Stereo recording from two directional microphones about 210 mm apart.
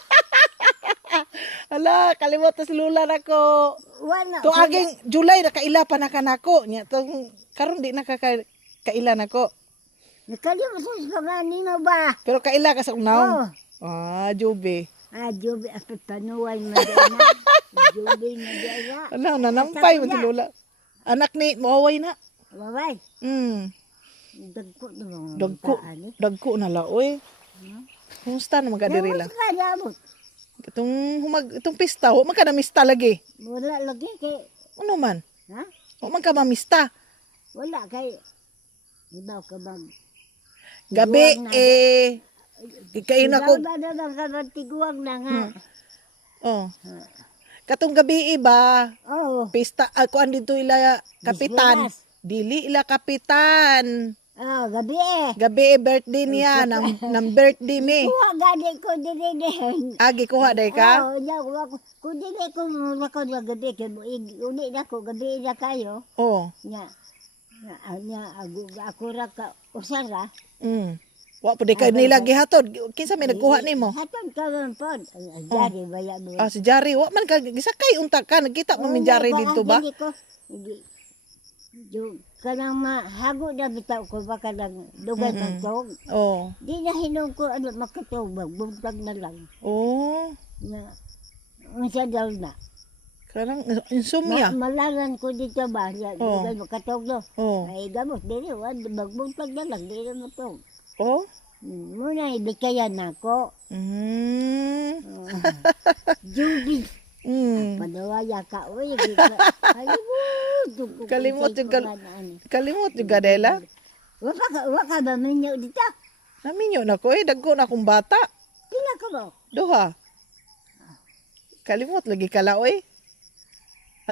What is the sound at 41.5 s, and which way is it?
Speech, 45° right (ahead or behind).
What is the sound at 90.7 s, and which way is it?
Speech, 25° right (ahead or behind).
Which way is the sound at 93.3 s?
50° right (ahead or behind).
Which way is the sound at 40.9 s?
40° right (ahead or behind).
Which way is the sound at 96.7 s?
20° right (ahead or behind).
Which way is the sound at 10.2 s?
15° right (ahead or behind).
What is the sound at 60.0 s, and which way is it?
Speech, 45° right (ahead or behind).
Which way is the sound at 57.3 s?
45° right (ahead or behind).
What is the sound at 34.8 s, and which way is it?
A woman's voice, 40° right (ahead or behind).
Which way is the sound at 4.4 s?
30° right (ahead or behind).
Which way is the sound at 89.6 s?
45° right (ahead or behind).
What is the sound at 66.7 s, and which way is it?
A child's voice, 20° right (ahead or behind).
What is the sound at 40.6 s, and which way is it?
Cricket, 50° right (ahead or behind).